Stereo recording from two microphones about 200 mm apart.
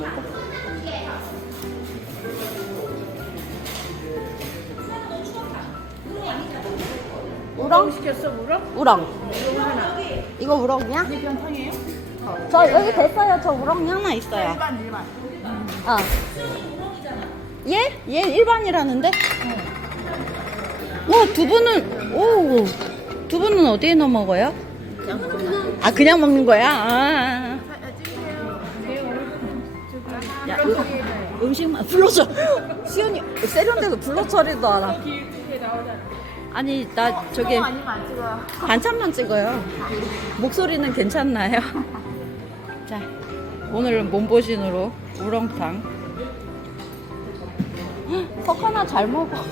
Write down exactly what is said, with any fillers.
우렁 시켰어? 우렁? 우렁. 우렁 하나. 이거 우렁이야? 이게 변탕이에요? 어. 저 여기 됐어요. 저 우렁이 하나 있어요. 일반 일반. 음. 어. 얘? 얘 일반이라는데? 응. 와, 두부는 오. 두부는 어디에 넣어 먹어요? 그냥 아, 그냥 먹는 거야? 아. 야, 음식만 불러줘. 시연이 세련돼서 불러처리도 알아. 아니, 나 저기 반찬만 찍어요. 목소리는 괜찮나요? 자, 오늘은 몸보신으로 우렁탕. 석 하나 잘 먹어.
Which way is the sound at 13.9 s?
Centre (ahead or behind).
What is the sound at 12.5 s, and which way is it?
A woman's voice, 20° left (ahead or behind).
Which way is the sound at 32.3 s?
15° right (ahead or behind).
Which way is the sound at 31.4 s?
30° right (ahead or behind).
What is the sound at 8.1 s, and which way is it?
A woman's voice, 50° right (ahead or behind).